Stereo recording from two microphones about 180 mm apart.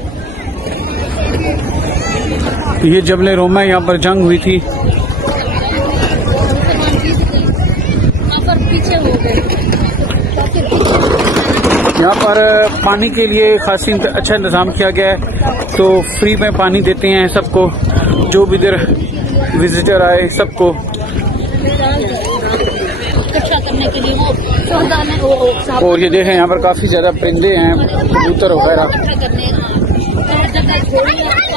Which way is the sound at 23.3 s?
40° right (ahead or behind).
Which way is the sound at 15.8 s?
10° right (ahead or behind).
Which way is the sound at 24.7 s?
10° right (ahead or behind).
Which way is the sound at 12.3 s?
15° right (ahead or behind).